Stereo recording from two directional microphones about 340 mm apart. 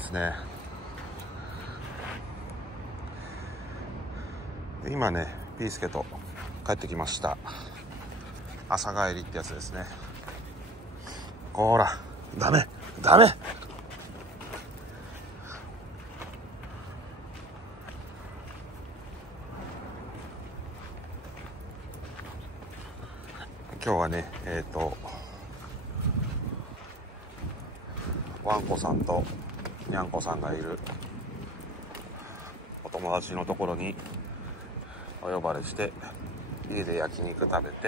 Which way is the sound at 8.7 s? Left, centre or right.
Centre.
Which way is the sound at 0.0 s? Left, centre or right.
Centre.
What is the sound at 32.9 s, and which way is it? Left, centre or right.
Speech, centre.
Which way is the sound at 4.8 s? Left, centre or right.
Centre.